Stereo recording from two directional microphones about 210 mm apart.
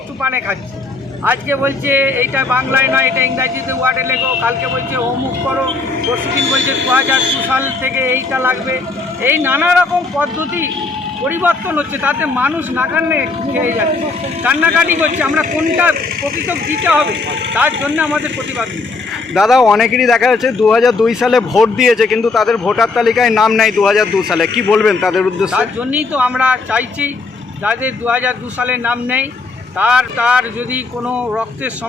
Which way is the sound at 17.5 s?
10° right (ahead or behind).